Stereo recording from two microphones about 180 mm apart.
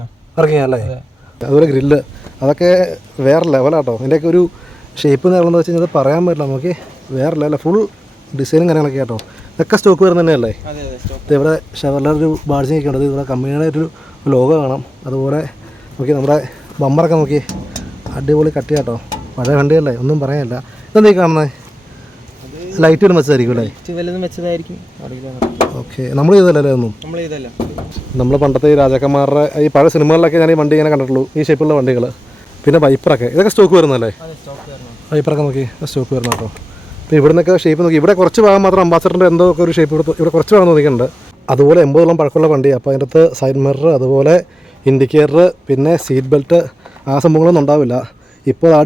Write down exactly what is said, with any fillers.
ഇറങ്ങിയല്ലേ? അതുപോലെ ഗ്രില്ല് അതൊക്കെ വേറെ ലെവലാട്ടോ. അതിൻ്റെയൊക്കെ ഒരു ഷേപ്പ് എന്ന് വെച്ച് കഴിഞ്ഞാൽ പറയാൻ പറ്റില്ല നമുക്ക്. വേറെ ലെവല ഫുൾ ഡിസൈനും കാര്യങ്ങളൊക്കെ കേട്ടോ. ഇതൊക്കെ സ്റ്റോക്ക് വരുന്നത് തന്നെയല്ലേ? ഇവിടെ ഷെവർലർ ഒരു ബാഡ്ജിങ് ഒക്കെ ഉണ്ട്. ഇവിടെ കമ്പനിയുടെ ഒരു ലോഗോ കാണാം. അതുപോലെ നോക്കി നമ്മുടെ ബമ്പറൊക്കെ നോക്കി അടിപൊളി കട്ടി കേട്ടോ. പഴയ വണ്ടിയല്ലേ, ഒന്നും പറയാനില്ല. ഇതെന്തീ കാണുന്നത്? ലൈറ്റ് വരും വെച്ചതായിരിക്കും അല്ലേ? ഓക്കെ, നമ്മൾ ചെയ്തല്ലേ ഒന്നും? നമ്മൾ പണ്ടത്തെ ഈ രാജാക്കന്മാരുടെ ഈ പഴയ സിനിമകളിലൊക്കെ ഞാൻ ഈ വണ്ടി ഇങ്ങനെ കണ്ടിട്ടുള്ളൂ, ഈ ഷേപ്പുള്ള വണ്ടികൾ. പിന്നെ വൈപ്പറൊക്കെ ഇതൊക്കെ സ്റ്റോക്ക് വരുന്നല്ലേ? വൈപ്പറൊക്കെ നോക്കി സ്റ്റോക്ക് വരുന്ന കേട്ടോ. അപ്പോൾ ഇവിടെ നിന്നൊക്കെ ഷേപ്പ് നോക്കി. ഇവിടെ കുറച്ച് ഭാഗം മാത്രം അംബാസഡറിൻ്റെ എന്തോ ഒക്കെ ഒരു ഷേപ്പ് കൊടുത്ത് ഇവിടെ കുറച്ച് ഭാഗം നോക്കിയിട്ടുണ്ട്. അതുപോലെ എൺപതോളം പഴക്കമുള്ള വണ്ടി. അപ്പോൾ അതിൻ്റെ അകത്ത് സൈഡ് മിറർ, അതുപോലെ ഇൻഡിക്കേറ്റർ, പിന്നെ സീറ്റ് ബെൽറ്റ്, ആ സംഭവങ്ങളൊന്നും ഉണ്ടാവില്ല ഇപ്പോൾ.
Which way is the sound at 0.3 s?
5° right (ahead or behind).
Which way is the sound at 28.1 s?
Centre (ahead or behind).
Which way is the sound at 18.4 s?
5° right (ahead or behind).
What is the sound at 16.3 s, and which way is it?
Speech, centre (ahead or behind).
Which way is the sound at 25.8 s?
Centre (ahead or behind).